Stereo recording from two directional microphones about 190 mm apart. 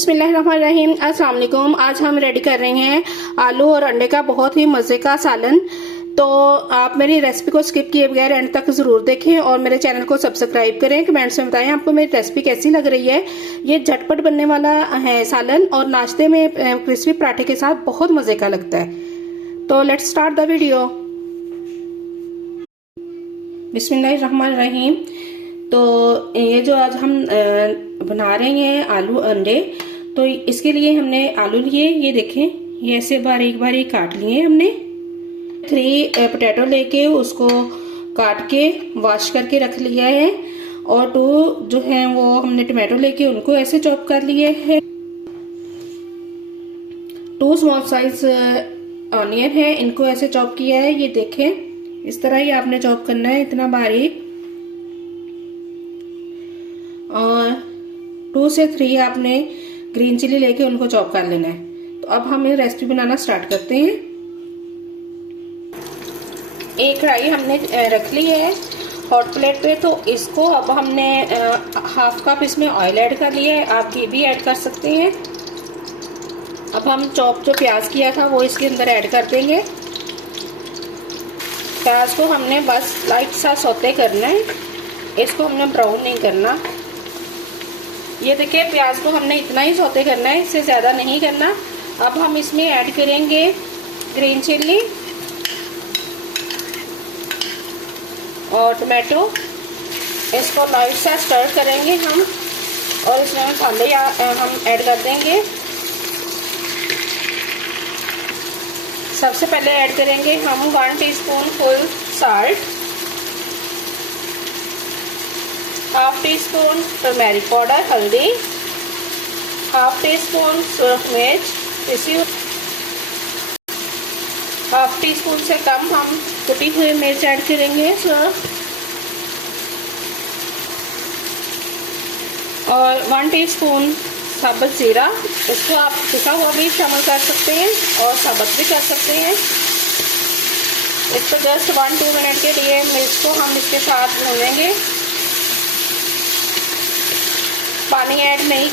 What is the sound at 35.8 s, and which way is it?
A woman's voice, 40° right (ahead or behind).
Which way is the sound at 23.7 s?
45° right (ahead or behind).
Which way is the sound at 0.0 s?
25° right (ahead or behind).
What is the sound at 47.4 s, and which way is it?
A woman's voice, 45° right (ahead or behind).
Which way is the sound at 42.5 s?
45° right (ahead or behind).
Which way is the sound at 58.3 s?
50° right (ahead or behind).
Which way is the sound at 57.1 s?
50° right (ahead or behind).